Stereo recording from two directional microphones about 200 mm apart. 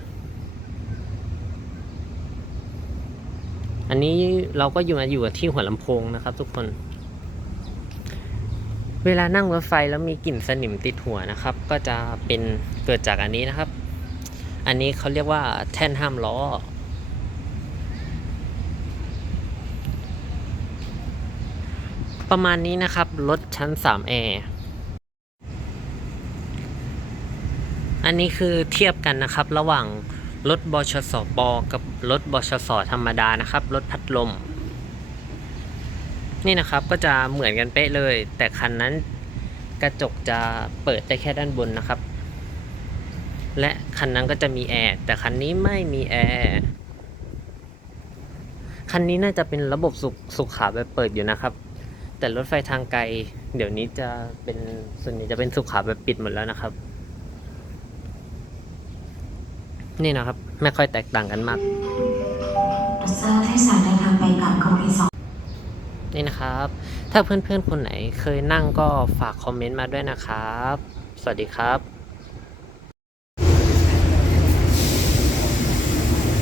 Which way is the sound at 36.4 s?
5° left (ahead or behind).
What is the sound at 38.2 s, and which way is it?
Speech, 10° left (ahead or behind).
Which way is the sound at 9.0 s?
10° left (ahead or behind).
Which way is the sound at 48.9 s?
5° left (ahead or behind).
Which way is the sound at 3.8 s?
5° right (ahead or behind).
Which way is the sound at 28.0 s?
5° left (ahead or behind).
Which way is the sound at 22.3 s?
5° left (ahead or behind).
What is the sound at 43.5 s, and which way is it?
Speech, 5° left (ahead or behind).